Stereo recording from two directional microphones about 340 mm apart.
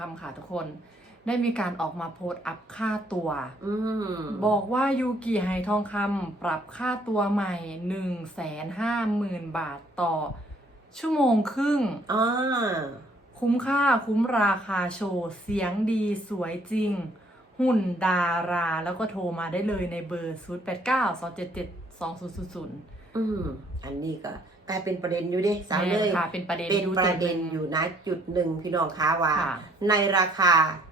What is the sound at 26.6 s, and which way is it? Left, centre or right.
A woman's voice, centre.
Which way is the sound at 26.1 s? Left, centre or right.
Centre.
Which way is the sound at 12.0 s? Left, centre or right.
Centre.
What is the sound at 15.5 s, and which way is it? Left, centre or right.
Speech, centre.